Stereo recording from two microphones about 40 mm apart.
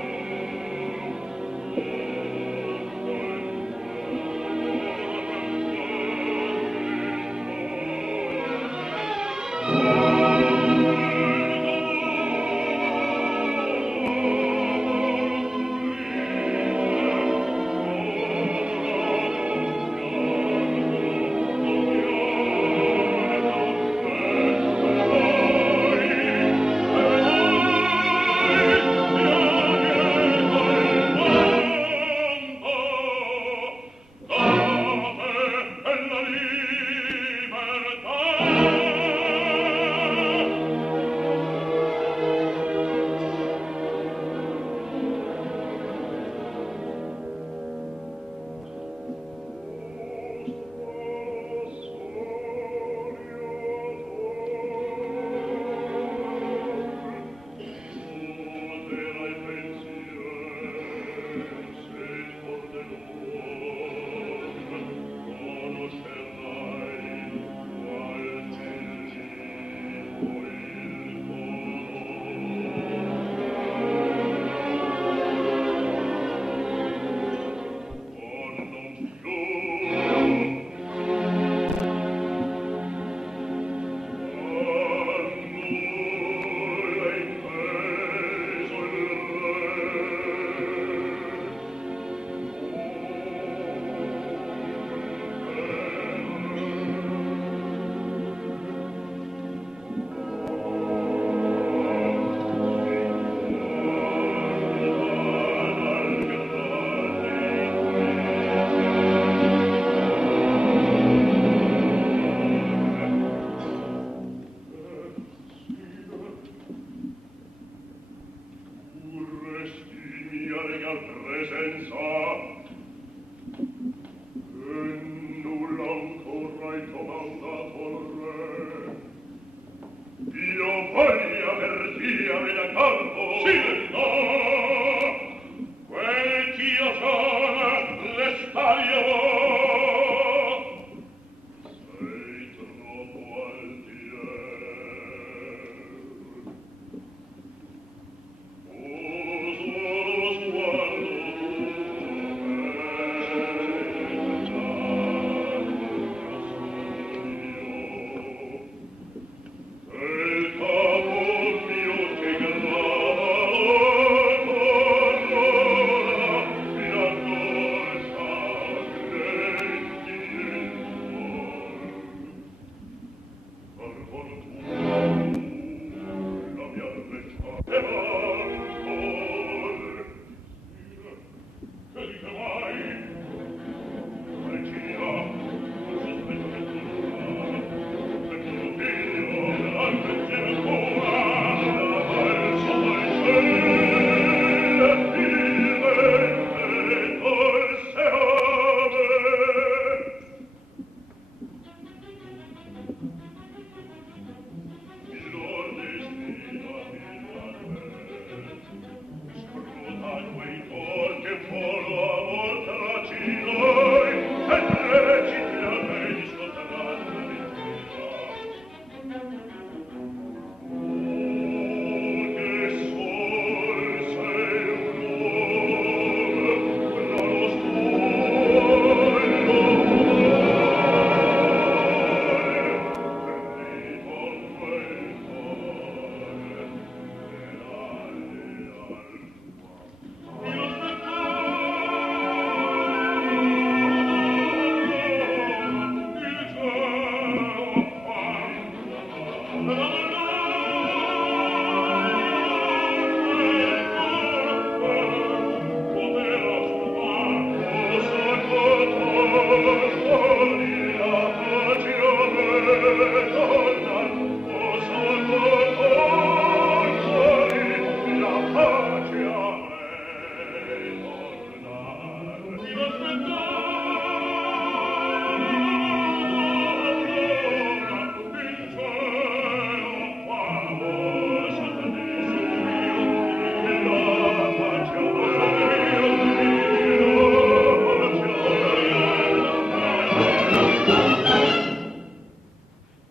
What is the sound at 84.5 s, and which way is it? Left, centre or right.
Music, centre.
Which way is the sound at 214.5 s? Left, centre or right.
Right.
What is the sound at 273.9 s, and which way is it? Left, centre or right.
Music, right.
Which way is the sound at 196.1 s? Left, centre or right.
Right.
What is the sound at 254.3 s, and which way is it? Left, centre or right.
Music, right.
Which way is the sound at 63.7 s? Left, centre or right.
Centre.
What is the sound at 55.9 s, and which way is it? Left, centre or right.
Music, right.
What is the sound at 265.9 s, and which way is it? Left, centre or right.
Music, right.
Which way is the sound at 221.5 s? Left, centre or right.
Centre.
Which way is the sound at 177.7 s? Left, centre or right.
Right.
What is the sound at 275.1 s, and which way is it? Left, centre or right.
Music, right.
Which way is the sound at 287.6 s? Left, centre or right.
Right.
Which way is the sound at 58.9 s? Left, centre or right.
Centre.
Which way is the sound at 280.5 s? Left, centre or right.
Right.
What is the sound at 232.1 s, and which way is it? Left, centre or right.
Music, centre.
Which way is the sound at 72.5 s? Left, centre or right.
Centre.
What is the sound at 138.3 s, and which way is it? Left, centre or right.
Music, right.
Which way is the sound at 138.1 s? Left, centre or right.
Centre.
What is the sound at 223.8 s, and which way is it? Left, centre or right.
Music, right.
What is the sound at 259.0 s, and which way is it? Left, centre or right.
Music, right.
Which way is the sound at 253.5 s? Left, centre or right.
Centre.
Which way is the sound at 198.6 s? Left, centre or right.
Right.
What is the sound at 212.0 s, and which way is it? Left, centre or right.
Opera, right.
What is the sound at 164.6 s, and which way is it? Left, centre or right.
Music, centre.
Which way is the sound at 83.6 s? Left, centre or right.
Right.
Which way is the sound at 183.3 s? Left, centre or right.
Right.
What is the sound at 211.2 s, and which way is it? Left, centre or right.
Music, centre.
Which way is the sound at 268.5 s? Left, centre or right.
Right.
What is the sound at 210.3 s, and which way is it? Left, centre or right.
Music, right.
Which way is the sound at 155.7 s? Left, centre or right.
Centre.